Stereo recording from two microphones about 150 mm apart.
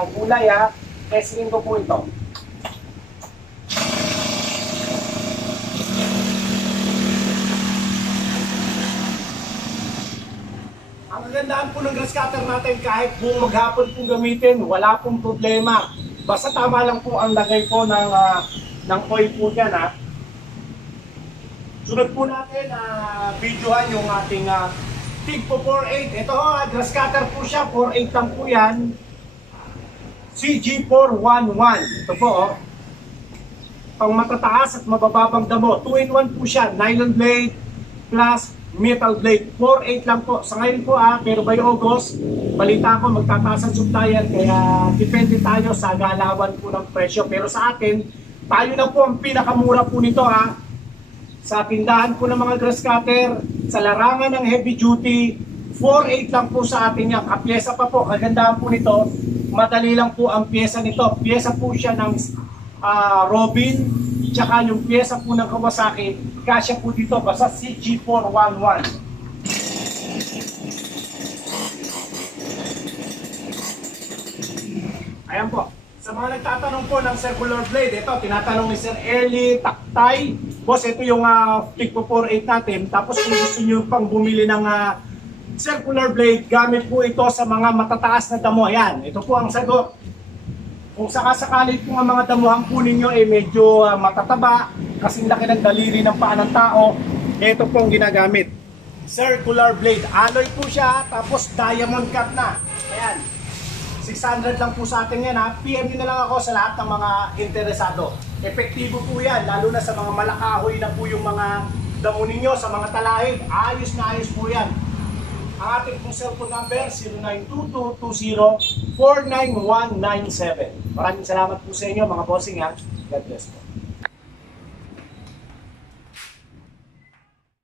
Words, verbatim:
Ang kulay ha, testing ko po ito. Ang magandaan po ng grass cutter natin, kahit buong maghapon pong gamitin, wala pong problema. Basta tama lang po ang lagay po ng, uh, ng oil po dyan ha. Sunod po natin na uh, videohan yung ating uh, Tig po four eight. Ito ho, uh, grass cutter po siya, four eight lang po yan. C G four eleven. Ito po oh. Pang matataas at mabababang damo. two in one po siya. Nylon blade plus metal blade. four eight lang po. Sa ngayon po ah, pero by August, balita ko magtataas ang supplier. Kaya depende tayo sa galawan po ng presyo. Pero sa atin, tayo na po ang pinakamura po nito ah. Sa tindahan po ng mga grass cutter, sa larangan ng heavy duty, four eight lang po sa atin yan. Kapyesa pa po, kagandahan po nito. Madali lang po ang pyesa nito. Pyesa po siya ng uh, Robin, tsaka yung pyesa po ng Kawasaki, kasya po dito, basta C G four eleven. Ayan po. Sa mga nagtatanong po ng circular blade, ito, tinatanong ni Sir Early, Taktay. Boss, ito yung uh, Tig po four eight natin. Tapos kung gusto nyo pang bumili ng uh, circular blade, gamit po ito sa mga matataas na damo. Ayan, ito po ang sagot. Kung sakasakali po ang mga damuhan po ninyo ay eh, medyo uh, matataba, kasing laki ng daliri ng paa ng tao, ito po ang ginagamit. Circular blade. Alloy po siya, tapos diamond cut na. Ayan. six hundred lang po sa atin yan ha. P M na lang ako sa lahat ng mga interesado. Epektibo po yan, lalo na sa mga malakahoy na po yung mga damo ninyo, sa mga talahib. Ayos na ayos po yan. Ang ating pong cellphone number, zero nine two two two zero four nine one nine seven. Maraming salamat po sa inyo mga bossing ha. God bless po.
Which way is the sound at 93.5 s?
25° left (ahead or behind).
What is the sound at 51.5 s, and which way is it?
A man's voice, 5° left (ahead or behind).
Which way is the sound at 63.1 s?
Centre (ahead or behind).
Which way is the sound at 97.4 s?
65° left (ahead or behind).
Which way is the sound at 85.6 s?
5° left (ahead or behind).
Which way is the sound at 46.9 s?
Centre (ahead or behind).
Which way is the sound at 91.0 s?
10° left (ahead or behind).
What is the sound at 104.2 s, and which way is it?
Speech, 15° left (ahead or behind).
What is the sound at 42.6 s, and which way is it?
A man's voice, centre (ahead or behind).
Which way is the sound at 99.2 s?
50° left (ahead or behind).